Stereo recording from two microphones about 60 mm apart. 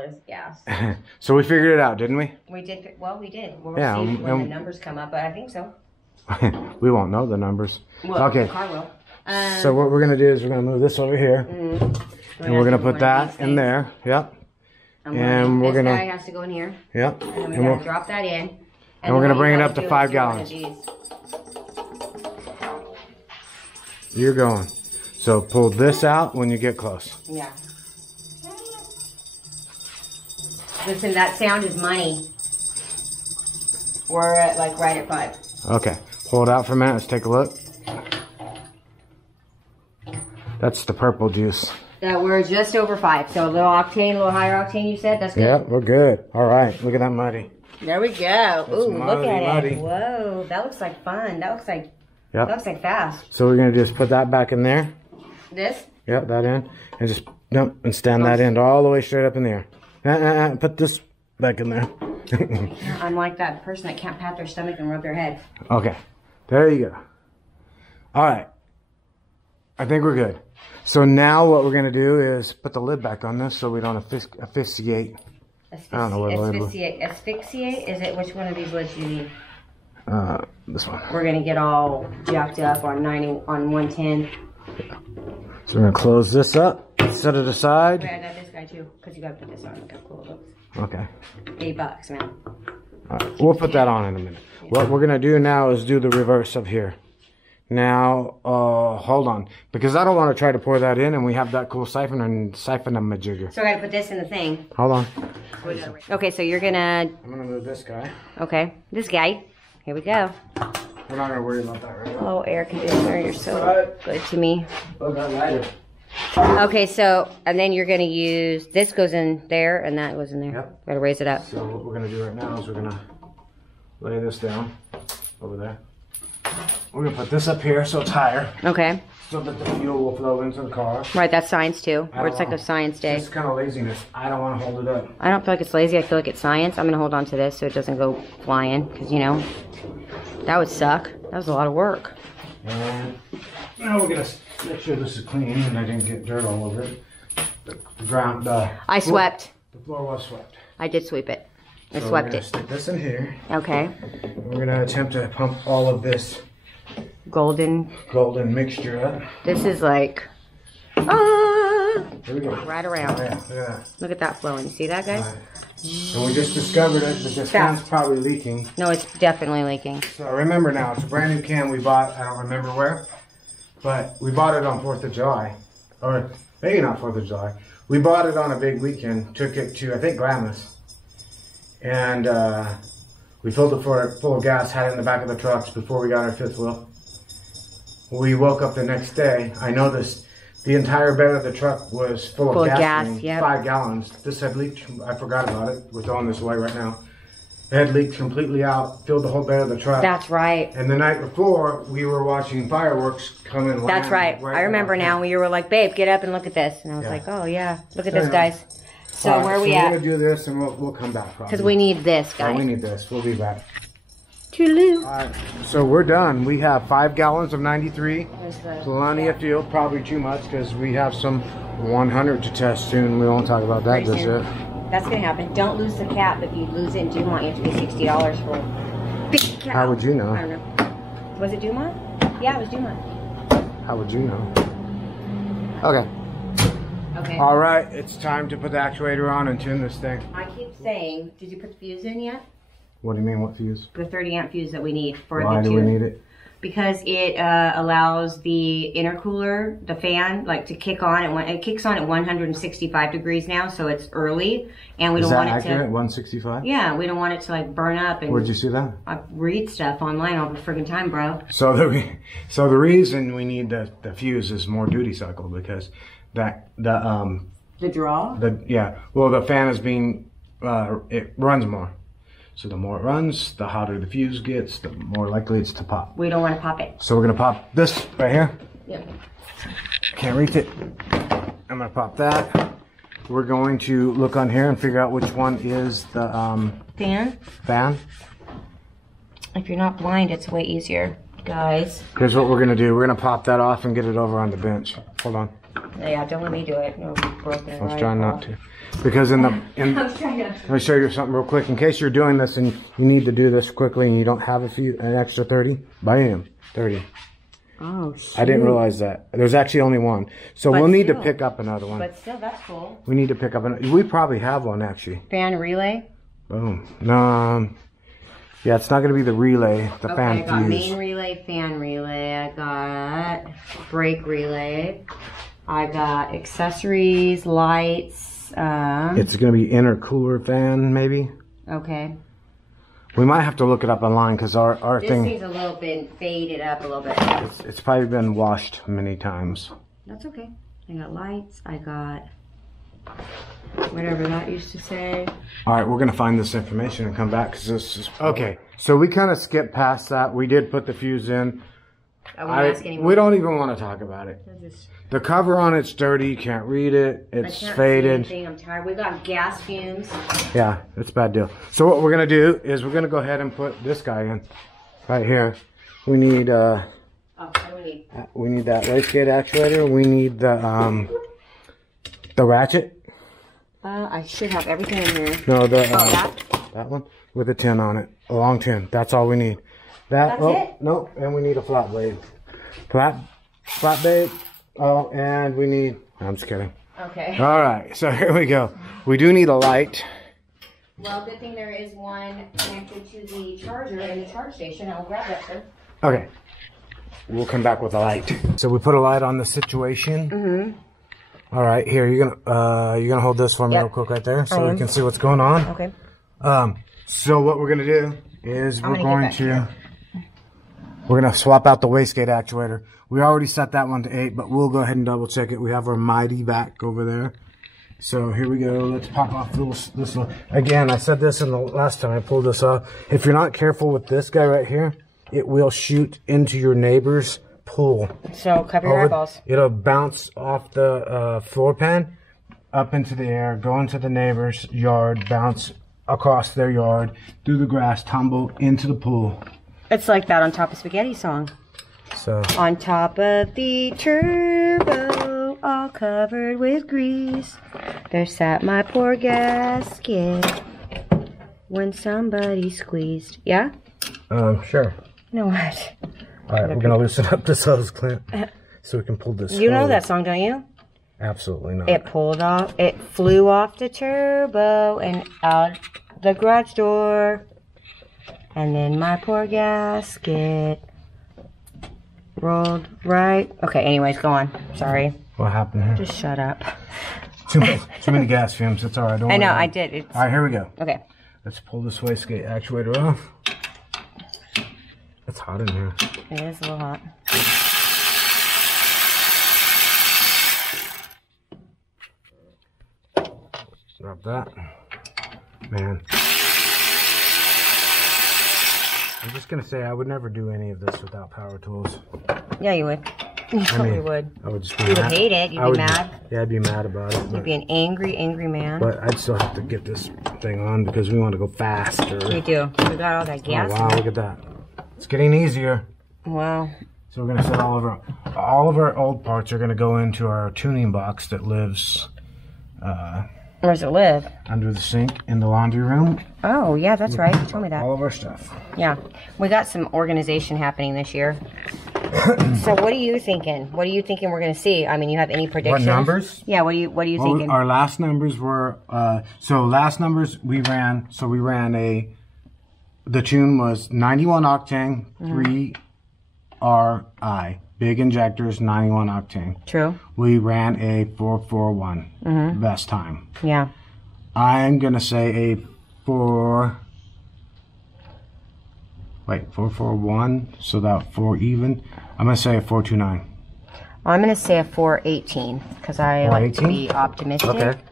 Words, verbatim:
gas. So we figured it out, didn't we? We did. Well, we did. We'll yeah, see um, when um, the numbers come up, but I think so. We won't know the numbers. Well, okay. The car will. Um, so what we're going to do is we're going to move this over here. Mm-hmm. And we're going to put that in there. Yep. And, and we're going to... This guy has to go in here. Yep. And then we're going to drop that in. And, and we're going to bring it up to five gallons. You're going. So pull this out when you get close. Yeah. Listen, that sound is money. We're at like right at five. Okay. Pull it out for a minute. Let's take a look. That's the purple juice. That we're just over five. So a little octane, a little higher octane, you said? That's good. Yeah, we're good. All right. Look at that muddy. There we go. That's Ooh, muddy, look at muddy. it. Whoa. That looks like fun. That looks like, yep. that looks like fast. So we're going to just put that back in there. This? Yep, that in. And just dump and stand oh. that end all the way straight up in the air. Uh, uh, uh, put this back in there. I'm like that person that can't pat their stomach and rub their head. Okay. There you go. All right. I think we're good. So now what we're going to do is put the lid back on this so we don't asphyxiate. Asphyxiate. I don't know what asphyxiate. Asphyxiate? Is it, which one of these lids do you need? Uh, this one. We're going to get all jacked up on ninety, on one ten. So we're going to close this up, set it aside. Wait, I got this guy too, because you got to put this on. Look how cool it looks. Okay. Eight bucks, man. All right, we'll put that on in a minute. Yeah. What we're going to do now is do the reverse of here. Now, uh, hold on, because I don't want to try to pour that in, and we have that cool siphon and siphon a majigger. So I got to put this in the thing. Hold on. Okay, so you're going to... I'm going to move this guy. Okay, this guy. Here we go. We're not going to worry about that right now. Oh, air conditioner, you're so right. good to me. Oh, that lighter. Okay, so, and then you're going to use, this goes in there, and that goes in there. Yep. Got to raise it up. So what we're going to do right now is we're going to lay this down over there. We're going to put this up here so it's higher. Okay. So that the fuel will flow into the car. Right, that's science too. Or it's like a science day. It's kind of laziness. I don't want to hold it up. I don't feel like it's lazy. I feel like it's science. I'm going to hold on to this so it doesn't go flying. Because, you know, that would suck. That was a lot of work. And now we're going to make sure this is clean and I didn't get dirt all over it. The ground, uh, I floor, swept. The floor was swept. I did sweep it. I so swept we're it. Stick this in here. Okay. We're going to attempt to pump all of this golden golden mixture up. This is like ah, here we go. Right around. Oh, yeah. Look at that. Look at that flowing. You see that, guys? Right. And we just discovered it, but this can's probably leaking. No, it's definitely leaking. So remember now, it's a brand new can we bought. I don't remember where, but we bought it on fourth of July, or maybe not fourth of July. We bought it on a big weekend. Took it to I think Glamis, and uh, we filled it for full of gas. Had it in the back of the trucks before we got our fifth wheel. We woke up the next day. I noticed the entire bed of the truck was full, full of gas, gas yep. five gallons. This had leaked. I forgot about it. We're throwing this away right now. It had leaked completely out, filled the whole bed of the truck. That's right. And the night before, we were watching fireworks come in. That's right. right I remember now when you were like, babe, get up and look at this. And I was yeah. like, oh, yeah. Look at so, this, guys. So right, where are we so at? We're going to do this and we'll, we'll come back. Because we need this, guys. Oh, we need this. We'll be back. All right, so we're done. We have five gallons of ninety-three. Plenty of fuel. Probably too much because we have some one hundred to test soon. We won't talk about that just yet. That's going to happen. Don't lose the cap. If you lose it, Dumont, you have to pay sixty dollars for a big cap. How would you know? I don't know. Was it Dumont? Yeah, it was Dumont. How would you know? Okay. Okay. All right, it's time to put the actuator on and tune this thing. I keep saying, did you put the fuse in yet? What do you mean, what fuse? The thirty amp fuse that we need for Why the tune. Why do we need it? Because it uh, allows the intercooler, the fan, like to kick on. At one, it kicks on at one hundred sixty-five degrees now, so it's early, and we Is don't want it accurate? to. Is that accurate? one sixty-five? Yeah, we don't want it to like burn up. And where'd you see that? I read stuff online all the friggin' time, bro. So the so the reason we need the the fuse is more duty cycle because that the um the draw. The yeah, well the fan is being uh it runs more. So the more it runs, the hotter the fuse gets, the more likely it's to pop. We don't want to pop it. So we're going to pop this right here. Yep. Can't reach it. I'm going to pop that. We're going to look on here and figure out which one is the um, fan. Fan. If you're not blind, it's way easier, guys. Here's what we're gonna do. We're gonna pop that off and get it over on the bench. Hold on. Yeah, don't let me do it. It'll be broken. I was right trying off. not to. Because in the, in, I was trying to. Let me show you something real quick. In case you're doing this and you need to do this quickly and you don't have a few, an extra thirty, bam, thirty. Oh, shoot. I didn't realize that. There's actually only one. So but we'll need still, to pick up another one. But still, that's cool. We need to pick up another. We probably have one, actually. Fan relay? Boom. Um, yeah, it's not going to be the relay, the okay, fan fuse. I got fuse. main relay, fan relay. I got brake relay. I got accessories, lights. Um, it's going to be intercooler fan, maybe. Okay. We might have to look it up online because our, our this thing... This thing's a little bit faded up a little bit. It's, it's probably been washed many times. That's okay. I got lights. I got whatever that used to say. All right, we're going to find this information and come back because this is... Okay, so we kind of skipped past that. We did put the fuse in. I won't I, ask anymore. We don't even want to talk about it. Just, the cover on it's dirty. You can't read it. It's I can't faded. See anything. I'm tired. We got gas fumes. Yeah, it's a bad deal. So what we're gonna do is we're gonna go ahead and put this guy in right here. We need uh. Oh, what do we need? We need that wastegate actuator. We need the um. The ratchet. Uh, I should have everything in here. No, the uh, oh, that? that one with a tin on it, a long tin. That's all we need. That, That's oh, it? No, and we need a flat blade. Flat, flat blade. Oh, and we need, I'm just kidding. Okay. All right, so here we go. We do need a light. Well, good thing there is one connected to the charger in the charge station. I'll grab that, sir. Okay. We'll come back with a light. So we put a light on the situation. Mm-hmm. All right, here, you're gonna, uh, you're gonna hold this for me yep. real quick right there so we can see what's going on. Okay. Um, so what we're gonna do is I'm we're going to... Here. We're going to swap out the wastegate actuator. We already set that one to eight, but we'll go ahead and double check it. We have our Mighty vac over there. So here we go. Let's pop off this, this one. Again, I said this in the last time I pulled this off. If you're not careful with this guy right here, it will shoot into your neighbor's pool. So cover your eyeballs. It'll bounce off the uh, floor pan up into the air, go into the neighbor's yard, bounce across their yard, through the grass, tumble into the pool. It's like that On Top of Spaghetti song. So on top of the turbo, all covered with grease, there sat my poor gasket when somebody squeezed. Yeah? Um, sure. You know what? Alright, we're gonna loosen up this hose clamp so we can pull this. You know that song, don't you? Absolutely not. It pulled off, it flew off the turbo and out the garage door. And then my poor gasket rolled right. Okay, anyways, go on. Sorry. What happened here? Just shut up. Too many, too many gas fumes. It's all right. Don't I know, worry. I did. It's... All right, here we go. Okay. Let's pull this wastegate actuator off. It's hot in here. It is a little hot. Drop that. Man. I'm just going to say I would never do any of this without power tools. Yeah, you would. You I probably mean, would. I would just be You mad. would hate it. You'd I be would, mad. Yeah, I'd be mad about it. You'd be an angry, angry man. But I'd still have to get this thing on because we want to go faster. We do. We got all that gas. Oh, wow, look at that. It's getting easier. Wow. So we're going to set all of our, all of our old parts are going to go into our tuning box that lives... Uh, Where does it live? Under the sink in the laundry room. Oh, yeah, that's right. You told me that. All of our stuff. Yeah. We got some organization happening this year. So what are you thinking? What are you thinking we're going to see? I mean, you have any predictions? What numbers? Yeah, what are you what are you well, thinking? Our last numbers were, uh, so last numbers we ran, so we ran a, the tune was ninety-one octane, mm-hmm. three R I. Big injectors, ninety-one octane. True. We ran a four forty-one. Mm-hmm. Best time. Yeah. I'm going to say a four... Wait, four forty-one, so that four even. I'm going to say a four twenty-nine. I'm going to say a four eighteen, because I like to be optimistic. Okay.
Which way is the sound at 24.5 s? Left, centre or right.
Left.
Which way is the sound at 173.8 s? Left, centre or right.
Centre.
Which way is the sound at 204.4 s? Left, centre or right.
Centre.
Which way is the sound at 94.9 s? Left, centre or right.
Left.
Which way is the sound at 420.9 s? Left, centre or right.
Right.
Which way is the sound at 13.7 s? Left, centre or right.
Left.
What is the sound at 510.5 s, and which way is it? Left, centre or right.
Speech, right.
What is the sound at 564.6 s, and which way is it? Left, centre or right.
A woman's voice, right.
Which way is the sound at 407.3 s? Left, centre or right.
Right.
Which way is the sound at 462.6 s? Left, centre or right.
Centre.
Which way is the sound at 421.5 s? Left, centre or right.
Right.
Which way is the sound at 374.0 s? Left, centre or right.
Right.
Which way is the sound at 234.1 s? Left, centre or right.
Left.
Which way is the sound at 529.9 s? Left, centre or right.
Centre.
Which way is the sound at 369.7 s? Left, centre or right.
Left.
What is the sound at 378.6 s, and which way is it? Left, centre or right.
Speech, left.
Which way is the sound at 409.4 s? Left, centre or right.
Right.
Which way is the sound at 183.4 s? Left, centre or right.
Right.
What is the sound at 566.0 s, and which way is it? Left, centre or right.
A woman's voice, right.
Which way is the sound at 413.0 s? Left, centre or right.
Right.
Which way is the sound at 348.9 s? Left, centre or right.
Left.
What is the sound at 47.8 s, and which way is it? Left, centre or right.
Speech, right.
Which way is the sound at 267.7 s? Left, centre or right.
Right.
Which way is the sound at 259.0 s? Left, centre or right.
Centre.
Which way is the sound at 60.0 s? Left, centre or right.
Left.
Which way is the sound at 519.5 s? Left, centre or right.
Right.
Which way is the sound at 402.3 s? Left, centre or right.
Right.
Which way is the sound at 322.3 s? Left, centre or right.
Left.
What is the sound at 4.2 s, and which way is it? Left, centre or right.
Speech, centre.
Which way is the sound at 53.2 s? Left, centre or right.
Left.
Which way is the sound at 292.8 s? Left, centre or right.
Centre.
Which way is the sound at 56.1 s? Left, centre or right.
Left.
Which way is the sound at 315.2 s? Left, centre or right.
Centre.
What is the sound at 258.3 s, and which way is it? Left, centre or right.
Speech, left.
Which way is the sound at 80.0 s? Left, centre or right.
Left.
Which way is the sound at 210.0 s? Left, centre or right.
Left.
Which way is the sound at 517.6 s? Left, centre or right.
Left.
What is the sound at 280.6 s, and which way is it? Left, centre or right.
Speech, right.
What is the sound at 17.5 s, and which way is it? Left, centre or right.
Speech, centre.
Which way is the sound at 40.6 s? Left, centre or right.
Left.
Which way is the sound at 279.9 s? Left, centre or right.
Right.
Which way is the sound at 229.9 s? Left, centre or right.
Left.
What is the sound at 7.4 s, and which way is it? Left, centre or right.
A man's voice, left.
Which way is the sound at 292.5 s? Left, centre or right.
Left.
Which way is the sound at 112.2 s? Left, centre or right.
Right.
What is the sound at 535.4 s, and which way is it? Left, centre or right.
Speech, right.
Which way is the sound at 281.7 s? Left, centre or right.
Right.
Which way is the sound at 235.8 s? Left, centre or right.
Left.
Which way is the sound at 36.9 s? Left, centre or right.
Left.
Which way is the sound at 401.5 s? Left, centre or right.
Right.